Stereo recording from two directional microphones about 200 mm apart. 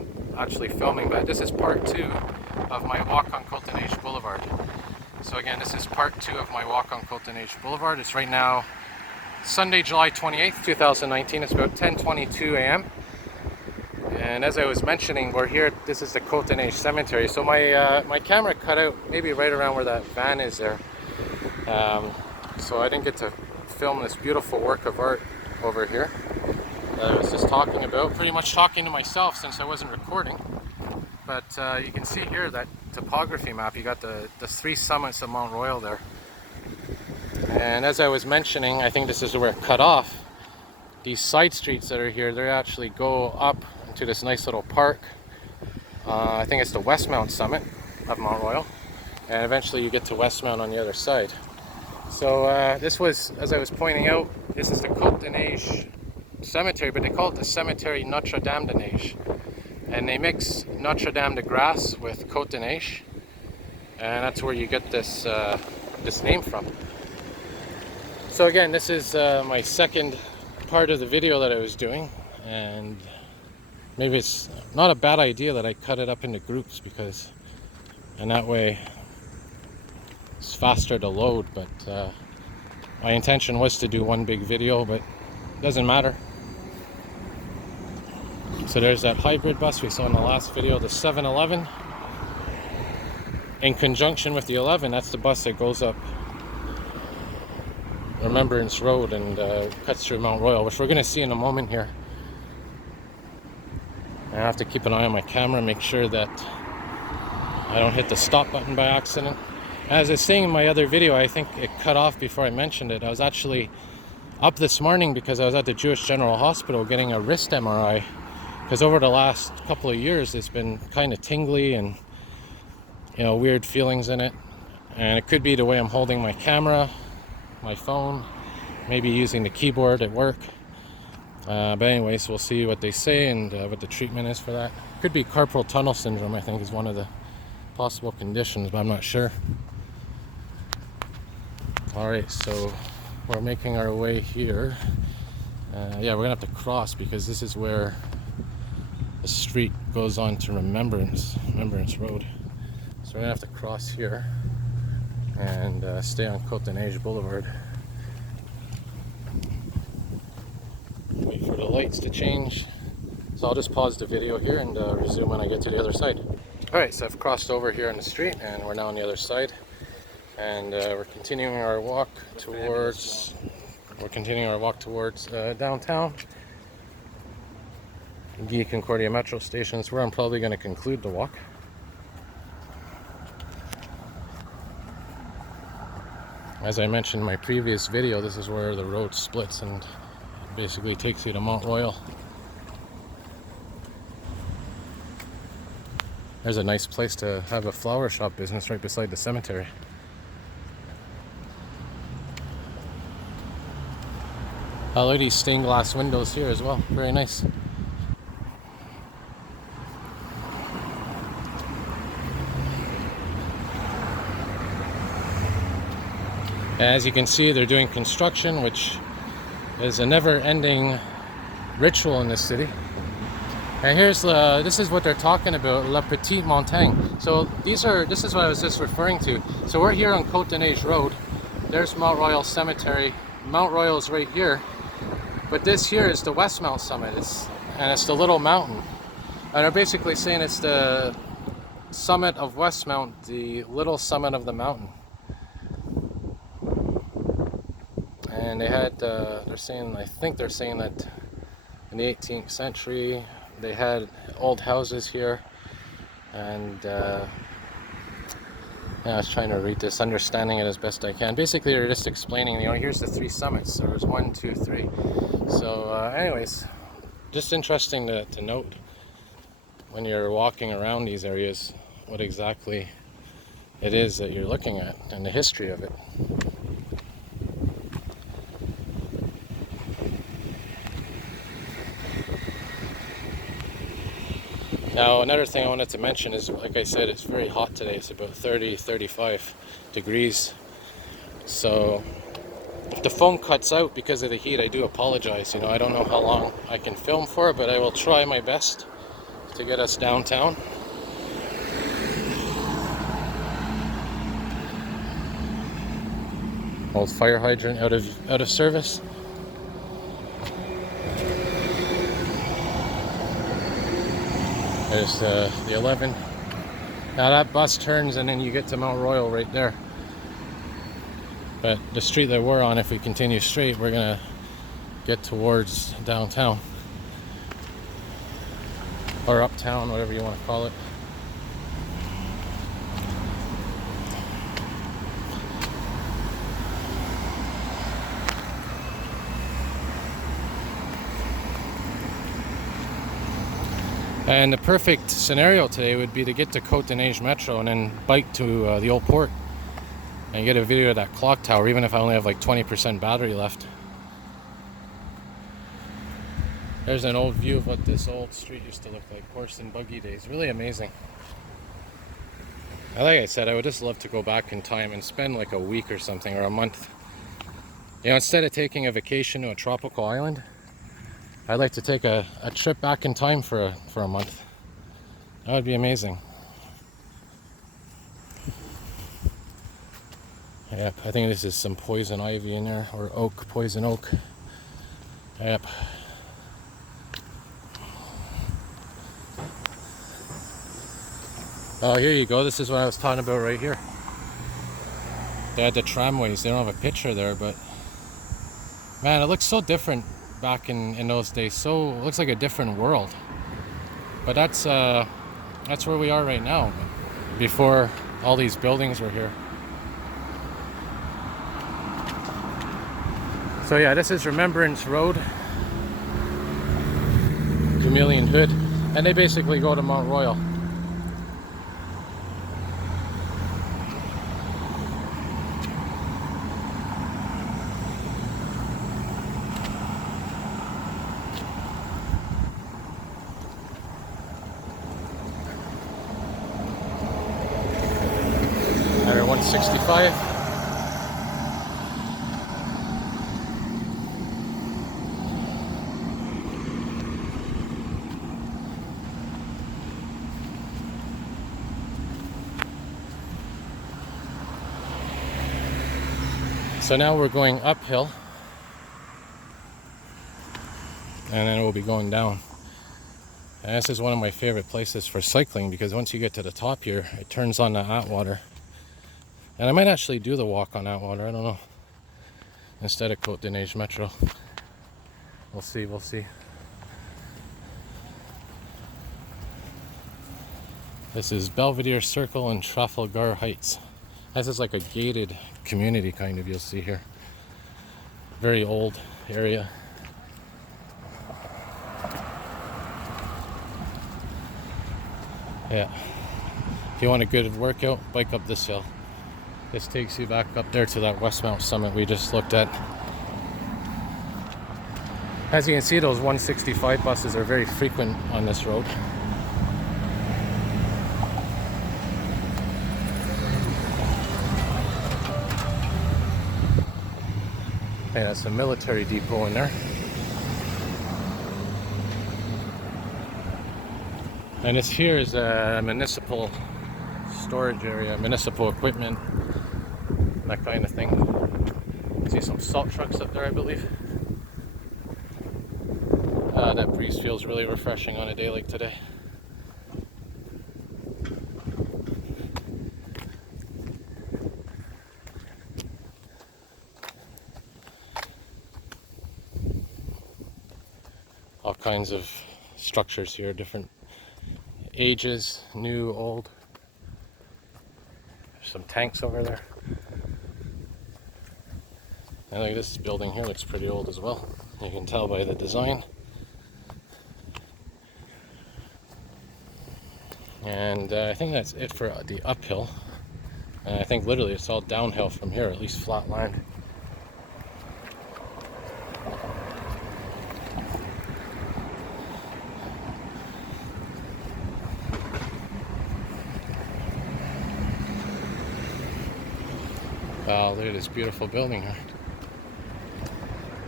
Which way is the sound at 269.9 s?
25° left (ahead or behind).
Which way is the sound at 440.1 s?
15° right (ahead or behind).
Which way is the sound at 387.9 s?
25° left (ahead or behind).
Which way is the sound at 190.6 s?
25° left (ahead or behind).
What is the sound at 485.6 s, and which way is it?
Speech, 45° left (ahead or behind).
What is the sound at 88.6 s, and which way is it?
Speech, 40° left (ahead or behind).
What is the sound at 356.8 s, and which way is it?
Speech, 30° right (ahead or behind).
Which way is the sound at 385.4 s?
30° left (ahead or behind).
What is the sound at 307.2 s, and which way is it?
A man's voice, 20° left (ahead or behind).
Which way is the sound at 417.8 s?
25° left (ahead or behind).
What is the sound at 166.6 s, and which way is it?
Speech, 10° left (ahead or behind).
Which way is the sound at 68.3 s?
15° left (ahead or behind).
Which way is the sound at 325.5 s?
35° left (ahead or behind).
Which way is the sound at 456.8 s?
30° left (ahead or behind).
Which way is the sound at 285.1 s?
35° left (ahead or behind).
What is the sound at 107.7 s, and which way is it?
Speech, 35° left (ahead or behind).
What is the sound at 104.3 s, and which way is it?
Speech, 15° left (ahead or behind).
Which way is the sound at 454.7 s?
25° right (ahead or behind).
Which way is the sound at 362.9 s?
35° right (ahead or behind).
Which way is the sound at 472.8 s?
30° left (ahead or behind).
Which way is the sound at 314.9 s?
25° left (ahead or behind).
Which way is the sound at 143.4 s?
15° right (ahead or behind).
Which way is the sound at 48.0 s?
10° left (ahead or behind).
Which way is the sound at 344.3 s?
40° right (ahead or behind).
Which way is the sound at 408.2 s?
45° right (ahead or behind).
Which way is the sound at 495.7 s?
40° left (ahead or behind).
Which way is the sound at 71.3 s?
30° left (ahead or behind).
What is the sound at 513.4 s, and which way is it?
Vehicle, 55° right (ahead or behind).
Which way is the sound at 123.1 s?
35° left (ahead or behind).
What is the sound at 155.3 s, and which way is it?
Speech, 15° right (ahead or behind).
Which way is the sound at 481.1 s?
30° left (ahead or behind).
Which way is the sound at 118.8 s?
35° left (ahead or behind).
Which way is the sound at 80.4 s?
30° left (ahead or behind).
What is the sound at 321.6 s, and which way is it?
Speech, 30° left (ahead or behind).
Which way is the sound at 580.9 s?
50° right (ahead or behind).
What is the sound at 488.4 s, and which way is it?
Speech, 30° left (ahead or behind).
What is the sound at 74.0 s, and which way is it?
Speech, 30° left (ahead or behind).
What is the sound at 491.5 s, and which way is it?
Vehicle, 15° left (ahead or behind).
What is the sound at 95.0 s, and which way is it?
Speech, 35° left (ahead or behind).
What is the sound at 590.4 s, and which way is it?
Speech, 45° left (ahead or behind).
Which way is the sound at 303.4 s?
Centre (ahead or behind).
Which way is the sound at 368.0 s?
50° right (ahead or behind).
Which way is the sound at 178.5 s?
10° left (ahead or behind).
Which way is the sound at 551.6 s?
30° left (ahead or behind).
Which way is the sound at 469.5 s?
35° left (ahead or behind).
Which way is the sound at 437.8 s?
55° right (ahead or behind).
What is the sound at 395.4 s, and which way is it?
Speech, 35° right (ahead or behind).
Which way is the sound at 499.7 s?
45° left (ahead or behind).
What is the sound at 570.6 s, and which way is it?
Speech, 25° left (ahead or behind).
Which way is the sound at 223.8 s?
20° left (ahead or behind).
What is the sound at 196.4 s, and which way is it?
Speech, 25° left (ahead or behind).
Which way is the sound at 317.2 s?
20° left (ahead or behind).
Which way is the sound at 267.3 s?
35° left (ahead or behind).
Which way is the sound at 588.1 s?
55° right (ahead or behind).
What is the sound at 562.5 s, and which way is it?
Speech, 30° left (ahead or behind).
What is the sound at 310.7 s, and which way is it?
Train, 50° right (ahead or behind).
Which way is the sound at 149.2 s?
30° right (ahead or behind).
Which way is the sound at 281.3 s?
55° right (ahead or behind).